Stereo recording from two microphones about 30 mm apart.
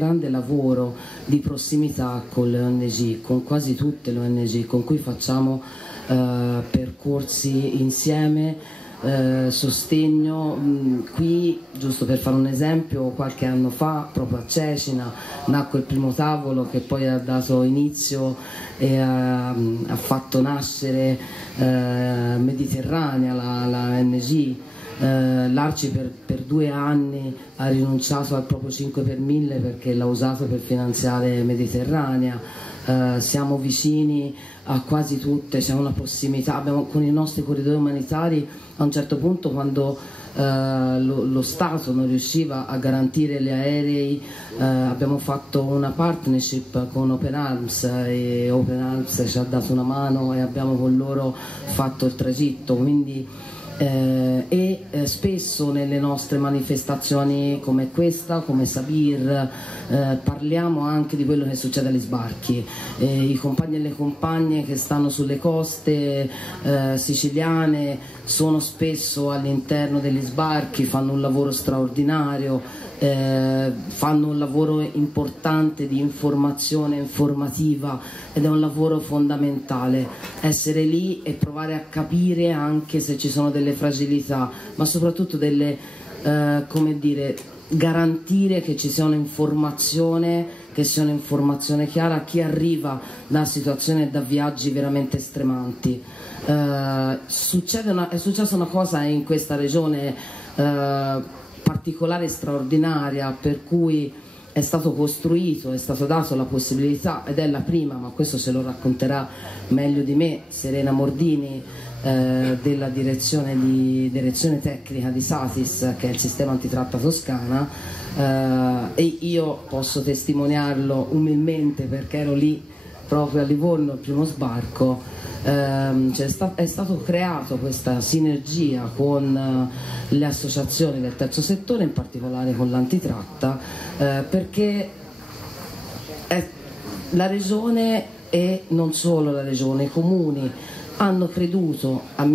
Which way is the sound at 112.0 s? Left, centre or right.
Left.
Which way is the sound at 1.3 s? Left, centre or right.
Left.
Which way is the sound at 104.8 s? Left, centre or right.
Left.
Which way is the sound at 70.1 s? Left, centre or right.
Left.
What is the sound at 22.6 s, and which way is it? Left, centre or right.
Speech, left.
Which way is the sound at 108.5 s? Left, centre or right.
Left.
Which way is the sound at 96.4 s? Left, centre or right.
Left.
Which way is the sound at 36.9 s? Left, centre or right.
Left.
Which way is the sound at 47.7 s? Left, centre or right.
Left.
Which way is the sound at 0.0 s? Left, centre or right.
Left.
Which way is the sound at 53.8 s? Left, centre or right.
Left.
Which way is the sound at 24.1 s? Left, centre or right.
Left.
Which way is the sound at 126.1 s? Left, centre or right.
Left.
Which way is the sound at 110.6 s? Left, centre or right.
Left.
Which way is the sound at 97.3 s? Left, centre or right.
Left.